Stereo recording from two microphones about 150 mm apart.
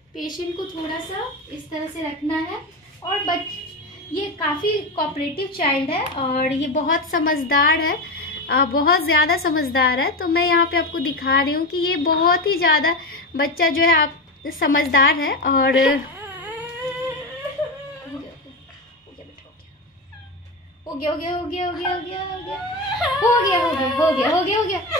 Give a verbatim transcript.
Patient को थोड़ा सा इस तरह से रखना है। और बच ये काफ़ी कोऑपरेटिव चाइल्ड है और ये बहुत समझदार है, बहुत ज़्यादा समझदार है। तो मैं यहाँ पे आपको दिखा रही हूँ कि ये बहुत ही ज़्यादा बच्चा जो है आप समझदार है। और हो गया हो गया हो गया हो गया हो गया हो गया हो गया हो गया हो गया हो गया हो गया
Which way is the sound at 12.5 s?
90° left.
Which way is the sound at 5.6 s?
40° left (ahead or behind).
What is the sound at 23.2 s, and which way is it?
Child singing, 25° left (ahead or behind).